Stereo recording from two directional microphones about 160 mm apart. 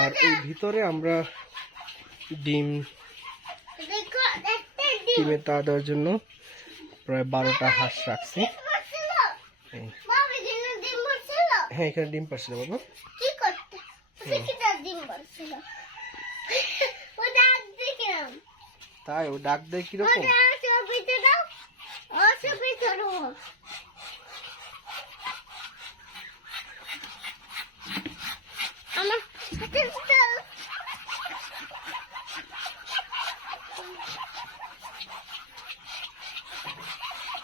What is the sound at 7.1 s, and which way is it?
A child's voice, 10° right (ahead or behind).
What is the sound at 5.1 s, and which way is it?
A child's voice, 20° right (ahead or behind).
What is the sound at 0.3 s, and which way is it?
A child's voice, 15° right (ahead or behind).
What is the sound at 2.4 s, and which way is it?
A child's voice, centre (ahead or behind).